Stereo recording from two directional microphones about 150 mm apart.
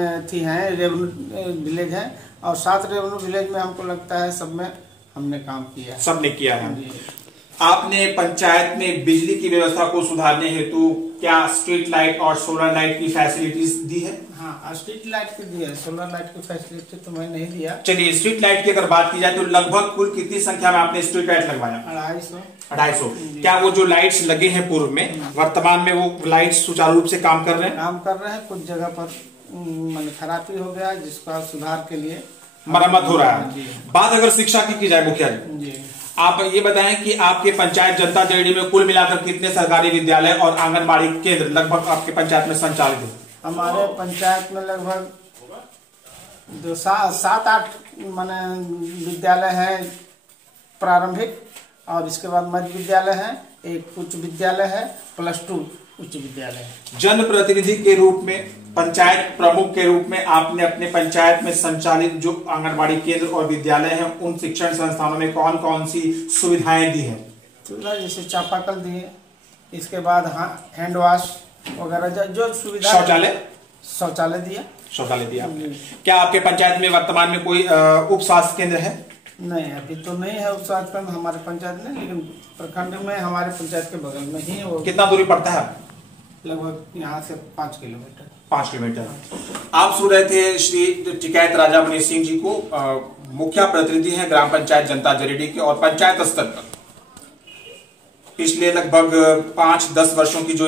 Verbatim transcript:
थी हैं revenue village है, और सात रेवेन्यू विलेज में हमको लगता है सब में हमने काम किया, सबने किया है। आपने पंचायत में बिजली की व्यवस्था को सुधारने हेतु क्या स्ट्रीट लाइट और सोलर लाइट की फैसिलिटीज दी है? हाँ, स्ट्रीट लाइट की दी है, सोलर लाइट की फैसिलिटी तो मैंने नहीं दिया। चलिए, स्ट्रीट लाइट की अगर बात की जाए तो लगभग कुल कितनी संख्या में आपने स्ट्रीट लाइट लगवाया? अढ़ाई सौ अढ़ाई सौ क्या वो जो लाइट्स लगे हैं पूर्व में, वर्तमान में वो लाइट्स सुचारू रूप से काम कर रहे हैं? काम कर रहे हैं, कुछ जगह पर खराबी हो गया जिसका सुधार के लिए मरम्मत हो रहा है। बात अगर शिक्षा की की जाए मुखिया जी, आप ये बताएं कि आपके पंचायत जनता जयडी में कुल मिलाकर कितने सरकारी विद्यालय और आंगनबाड़ी केंद्र लगभग आपके पंचायत में संचालित है? हमारे पंचायत में लगभग दो सात सात आठ माने विद्यालय है प्रारंभिक, और इसके बाद मध्य विद्यालय है, एक उच्च विद्यालय है, प्लस टू उच्च विद्यालय है। जनप्रतिनिधि के रूप में, पंचायत प्रमुख के रूप में आपने अपने पंचायत में संचालित जो आंगनबाड़ी केंद्र और विद्यालय हैं, उन शिक्षण संस्थानों में कौन कौन सी सुविधाएं दी हैं? जैसे चापाकल दिए, इसके बाद हाँ हैंड वॉश वगैरह जो सुविधा, शौचालय शौचालय दिया शौचालय दिया क्या आपके पंचायत में वर्तमान में कोई उप स्वास्थ्य केंद्र है? नहीं, अभी तो नहीं है उप स्वास्थ्य केंद्र हमारे पंचायत में, लेकिन प्रखंड में हमारे पंचायत के बगल में ही है। कितना दूरी पड़ता है? लगभग यहाँ से पाँच किलोमीटर पाँच किलोमीटर आप सुन रहे थे श्री टिकैत राजा मनीष सिंह जी को, मुखिया प्रतिनिधि हैं ग्राम पंचायत जनता जरीडी के, और पंचायत स्तर पर पिछले लगभग पांच दस वर्षों की जो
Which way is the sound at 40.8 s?
35° left (ahead or behind).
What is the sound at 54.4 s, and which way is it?
Speech, centre (ahead or behind).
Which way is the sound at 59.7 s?
Centre (ahead or behind).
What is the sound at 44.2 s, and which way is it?
Speech, 5° left (ahead or behind).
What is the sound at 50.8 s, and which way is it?
A woman's voice, centre (ahead or behind).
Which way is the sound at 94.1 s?
5° left (ahead or behind).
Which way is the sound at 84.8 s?
50° left (ahead or behind).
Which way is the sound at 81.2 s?
Centre (ahead or behind).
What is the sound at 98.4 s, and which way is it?
A man's voice, 5° left (ahead or behind).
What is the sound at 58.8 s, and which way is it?
Speech, 10° left (ahead or behind).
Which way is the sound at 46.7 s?
5° right (ahead or behind).